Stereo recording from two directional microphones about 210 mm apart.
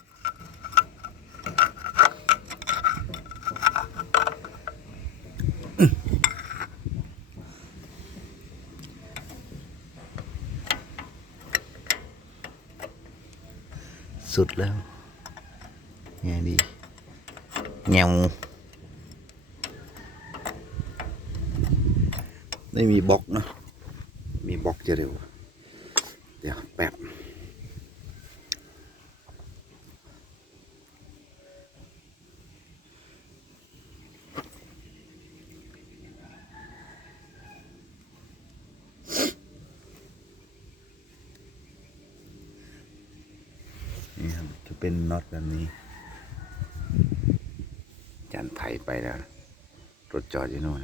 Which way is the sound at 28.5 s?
15° right (ahead or behind).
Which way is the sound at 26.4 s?
20° right (ahead or behind).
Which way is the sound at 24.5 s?
15° right (ahead or behind).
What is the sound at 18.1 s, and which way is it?
Speech, 15° right (ahead or behind).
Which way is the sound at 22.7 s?
30° right (ahead or behind).